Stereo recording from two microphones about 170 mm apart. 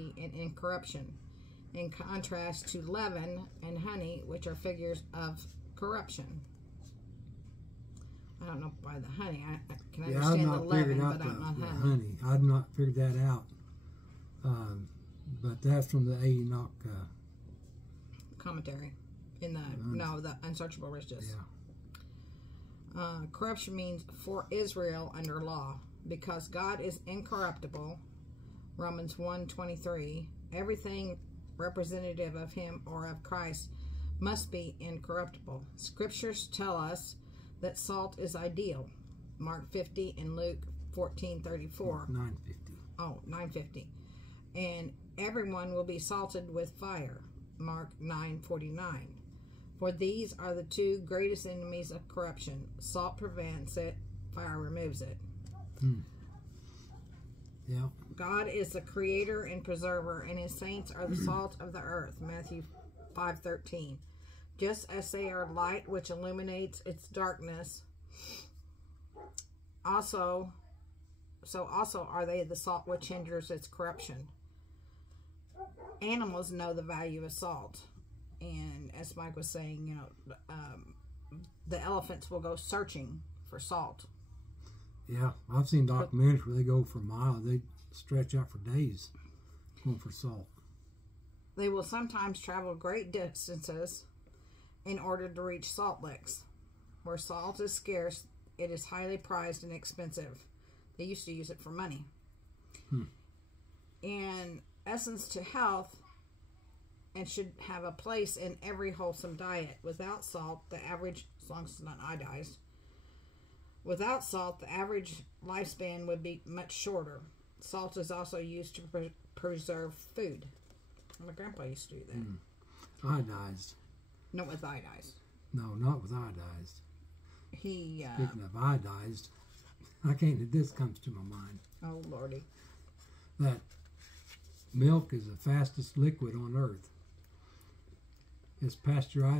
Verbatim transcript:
and incorruption, in contrast to leaven and honey, which are figures of corruption. I don't know why the honey. I, I can yeah, understand the leaven, but the, I'm not the honey. honey. I've not figured that out. Um, but that's from the Enoch uh, commentary in the uh, no the Unsearchable Riches. Yeah. Uh, corruption means for Israel under law, because God is incorruptible. Romans one twenty-three. Everything representative of Him or of Christ must be incorruptible. Scriptures tell us that salt is ideal. Mark fifty and Luke fourteen thirty-four. nine fifty. Oh, nine fifty. And everyone will be salted with fire. Mark nine forty-nine. For these are the two greatest enemies of corruption. Salt prevents it, fire removes it. Hmm. Yeah. God is the creator and preserver, and His saints are the salt of the earth. Matthew five thirteen. Just as they are light which illuminates its darkness, also, so also are they the salt which hinders its corruption. Animals know the value of salt, and as Mike was saying, you know, um, the elephants will go searching for salt. Yeah, I've seen documentaries where they go for miles. They stretch out for days going for salt. They will sometimes travel great distances in order to reach salt licks. Where salt is scarce, it is highly prized and expensive. They used to use it for money. Hmm. In essence to health, and should have a place in every wholesome diet. Without salt, the average, as long as it's not iodized, without salt, the average lifespan would be much shorter. Salt is also used to pre preserve food. My grandpa used to do that. Mm. Iodized. Not with iodized. No, not with iodized. He, uh... Speaking of iodized, I can't, this comes to my mind. Oh, Lordy. That milk is the fastest liquid on earth. It's pasteurized.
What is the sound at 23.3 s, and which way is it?
Speech, 30° left (ahead or behind).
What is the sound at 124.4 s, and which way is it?
Speech, 25° left (ahead or behind).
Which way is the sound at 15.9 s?
Centre (ahead or behind).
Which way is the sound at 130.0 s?
Centre (ahead or behind).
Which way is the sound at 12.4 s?
Centre (ahead or behind).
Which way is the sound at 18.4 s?
30° left (ahead or behind).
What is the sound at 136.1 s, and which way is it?
Speech, centre (ahead or behind).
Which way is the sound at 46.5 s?
30° left (ahead or behind).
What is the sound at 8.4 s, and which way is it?
Speech, 30° left (ahead or behind).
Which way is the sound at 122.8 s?
5° left (ahead or behind).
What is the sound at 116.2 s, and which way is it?
Speech, 25° left (ahead or behind).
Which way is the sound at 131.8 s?
30° left (ahead or behind).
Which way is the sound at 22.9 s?
30° left (ahead or behind).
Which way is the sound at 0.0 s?
25° left (ahead or behind).